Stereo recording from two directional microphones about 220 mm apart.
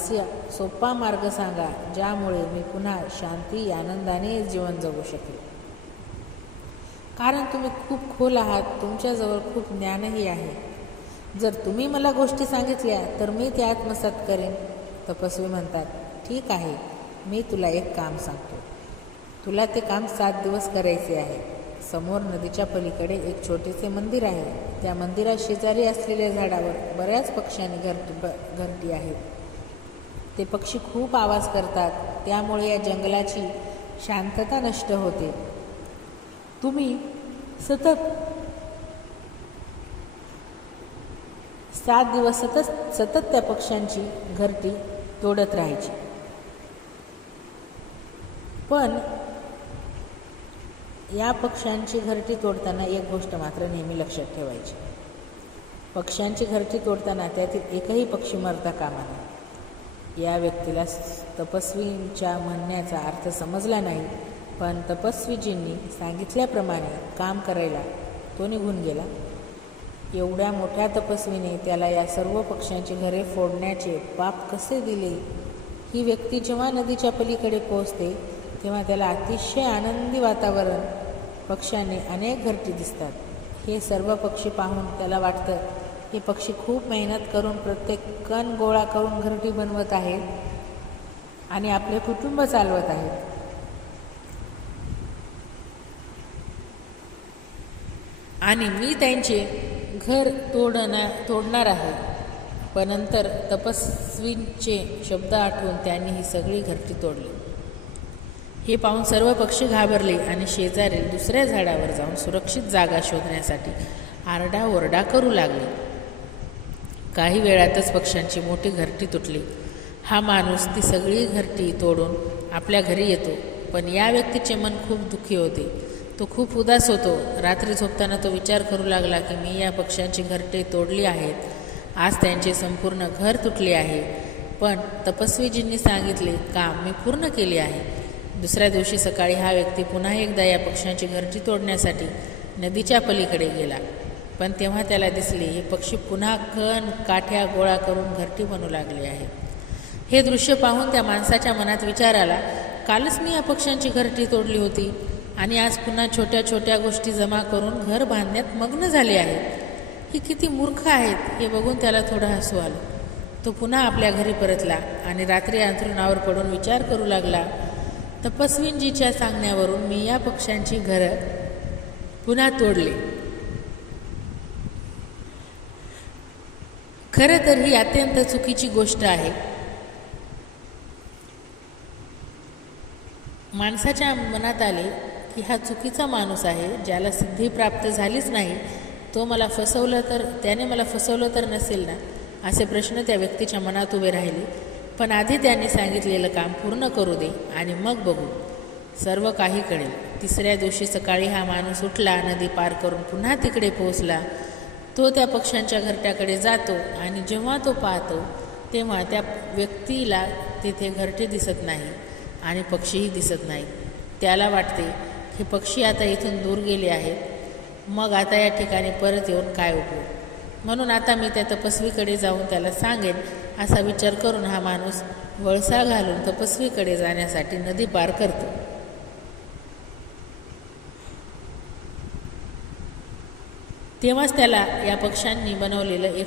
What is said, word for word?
सोपा मार्ग सांगा ज्यामुळे मी पुन्हा शांती आनंदाने जीवन जगू शकेल. कारण तुम्ही खूप खोल आहात, तुमच्याजवळ खूप ज्ञानही आहे. जर तुम्ही मला गोष्टी सांगितल्या तर मी ते आत्मसात करेन. तपस्वी म्हणतात, ठीक आहे, मी तुला एक काम सांगतो. तुला ते काम सात दिवस करायचे आहे. समोर नदीच्या पलीकडे एक छोटेसे मंदिर आहे. त्या मंदिरात शेजारी असलेल्या झाडावर बऱ्याच पक्ष्यांनी घरटी घरटी आहेत. ते पक्षी खूप आवाज करतात, त्यामुळे या जंगलाची शांतता नष्ट होते. तुम्ही सतत सात दिवस सतत सतत त्या पक्ष्यांची घरटी तोडत राहायची. पण या पक्ष्यांची घरटी तोडताना एक गोष्ट मात्र नेहमी लक्षात ठेवायची. पक्ष्यांची घरटी तोडताना त्यातील एकही पक्षी मरता कामा नये. या व्यक्तीला तपस्वींच्या म्हणण्याचा अर्थ समजला नाही, पण तपस्वीजींनी सांगितल्याप्रमाणे काम करायला तो निघून गेला. एवढ्या मोठ्या तपस्वीने त्याला या सर्व पक्ष्यांची घरे फोडण्याचे पाप कसे दिले? ही व्यक्ती जेव्हा नदीच्या पलीकडे पोहोचते तेव्हा त्याला अतिशय आनंदी वातावरण, पक्ष्यांनी अनेक घरटी दिसतात. हे सर्व पक्षी पाहून त्याला वाटतं हे पक्षी खूप मेहनत करून प्रत्येक कण गोळा करून घरटी बनवत आहेत आणि आपले कुटुंब चालवत आहेत. आणि मी त्यांचे घर तोडणार तोडणार आहे. पण नंतर तपस्वींचे शब्द आठवून त्यांनी ही सगळी घरटी तोडली. हे पाहून सर्व पक्षी घाबरले आणि शेजारील दुसऱ्या झाडावर जाऊन सुरक्षित जागा शोधण्यासाठी आरडाओरडा करू लागले. काही वेळातच पक्ष्यांची मोठी घरटी तुटली. हा माणूस ती सगळी घरटी तोडून आपल्या घरी येतो. पण या व्यक्तीचे मन खूप दुःखी होते. तो खूप उदास होतो. रात्री झोपताना तो विचार करू लागला की मी या पक्ष्यांची घरटे तोडली आहेत, आज त्यांचे संपूर्ण घर तुटले आहे. पण तपस्वीजींनी सांगितले काम मी पूर्ण केले आहे. दुसऱ्या दिवशी सकाळी हा व्यक्ती पुन्हा एकदा या पक्ष्यांची घरटी तोडण्यासाठी नदीच्या पलीकडे गेला. पण तेव्हा त्याला दिसले हे पक्षी पुन्हा कण काठ्या गोळा करून घरटी बनवू लागले आहे. हे दृश्य पाहून त्या माणसाच्या मनात विचार आला, कालच मी या पक्ष्यांची घरटी तोडली होती आणि आज पुन्हा छोट्या छोट्या गोष्टी जमा करून घर बांधण्यात मग्न झाले आहेत. ही किती मूर्ख आहेत. हे बघून त्याला थोडं हसू आलं. तो पुन्हा आपल्या घरी परतला आणि रात्री अंथरुणावर पडून विचार करू लागला, तपस्वींजीच्या सांगण्यावरून मी या पक्ष्यांची घरं पुन्हा तोडली. खरं तर ही अत्यंत चुकीची गोष्ट आहे. माणसाच्या मनात आले की हा चुकीचा माणूस आहे, ज्याला सिद्धी प्राप्त झालीच नाही, तो मला फसवलं तर त्याने मला फसवलं तर नसेल ना, असे प्रश्न त्या व्यक्तीच्या मनात उभे राहिले. पण आधी त्यांनी सांगितलेलं काम पूर्ण करू दे आणि मग बघू, सर्व काही कळेल. तिसऱ्या दिवशी सकाळी हा माणूस उठला, नदी पार करून पुन्हा तिकडे पोहोचला. तो त्या पक्ष्यांच्या घरट्याकडे जातो आणि जेव्हा तो पाहतो तेव्हा त्या व्यक्तीला तिथे घरटे दिसत नाही आणि पक्षीही दिसत नाही. त्याला वाटते हे पक्षी आता इथून दूर गेले आहेत, मग आता या ठिकाणी परत येऊन काय उपयोग, म्हणून आता मी त्या तपस्वीकडे जाऊन त्याला सांगेन असा विचार करून हा माणूस वळसा घालून तपस्वीकडे जाण्यासाठी नदी पार करतो. तेव्हाच त्याला या पक्ष्यांनी बनवलेलं एक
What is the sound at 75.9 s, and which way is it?
A woman's voice, 20° left (ahead or behind).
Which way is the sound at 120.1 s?
40° left (ahead or behind).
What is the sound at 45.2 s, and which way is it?
A man's voice, 15° left (ahead or behind).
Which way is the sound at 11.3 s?
25° left (ahead or behind).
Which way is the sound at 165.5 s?
35° left (ahead or behind).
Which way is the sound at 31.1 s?
20° left (ahead or behind).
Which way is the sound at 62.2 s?
20° left (ahead or behind).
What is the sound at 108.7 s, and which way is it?
A woman's voice, 35° left (ahead or behind).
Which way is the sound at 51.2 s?
25° left (ahead or behind).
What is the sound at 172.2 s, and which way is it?
A woman's voice, 35° left (ahead or behind).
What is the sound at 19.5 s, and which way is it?
A woman's voice, 25° left (ahead or behind).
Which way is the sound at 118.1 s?
35° left (ahead or behind).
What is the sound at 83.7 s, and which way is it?
A woman's voice, 15° left (ahead or behind).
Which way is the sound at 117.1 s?
40° left (ahead or behind).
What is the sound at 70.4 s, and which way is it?
A woman's voice, 20° left (ahead or behind).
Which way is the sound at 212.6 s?
30° left (ahead or behind).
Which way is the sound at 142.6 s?
35° left (ahead or behind).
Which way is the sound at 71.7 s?
25° left (ahead or behind).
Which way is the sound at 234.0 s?
30° left (ahead or behind).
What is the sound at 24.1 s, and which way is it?
A woman's voice, 30° left (ahead or behind).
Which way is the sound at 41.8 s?
25° left (ahead or behind).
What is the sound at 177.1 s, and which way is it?
A woman's voice, 35° left (ahead or behind).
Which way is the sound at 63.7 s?
25° left (ahead or behind).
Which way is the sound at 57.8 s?
20° left (ahead or behind).